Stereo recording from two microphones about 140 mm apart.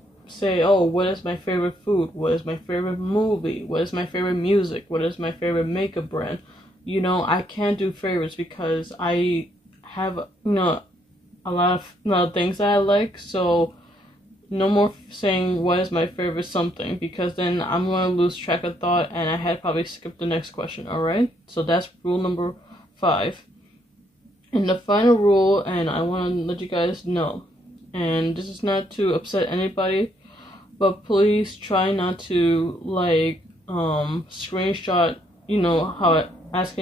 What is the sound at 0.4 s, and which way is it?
Speech, 35° left (ahead or behind).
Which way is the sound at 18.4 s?
35° left (ahead or behind).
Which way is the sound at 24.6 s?
35° left (ahead or behind).